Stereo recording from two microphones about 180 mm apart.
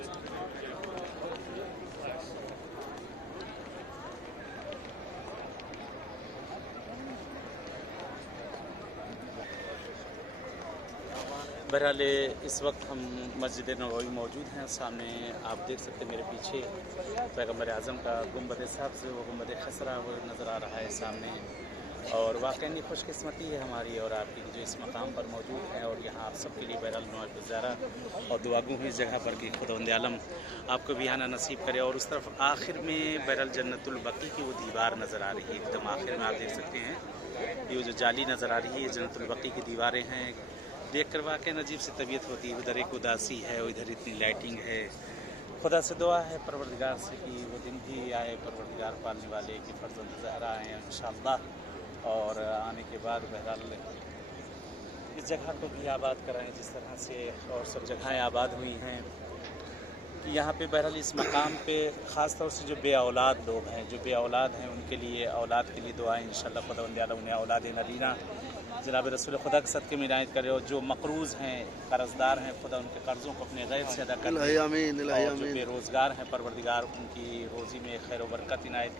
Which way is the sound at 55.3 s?
40° left (ahead or behind).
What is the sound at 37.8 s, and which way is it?
A man's voice, 30° left (ahead or behind).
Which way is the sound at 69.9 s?
35° left (ahead or behind).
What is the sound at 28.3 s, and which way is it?
A man's voice, 65° left (ahead or behind).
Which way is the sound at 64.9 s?
30° left (ahead or behind).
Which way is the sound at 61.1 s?
10° left (ahead or behind).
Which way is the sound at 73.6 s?
30° left (ahead or behind).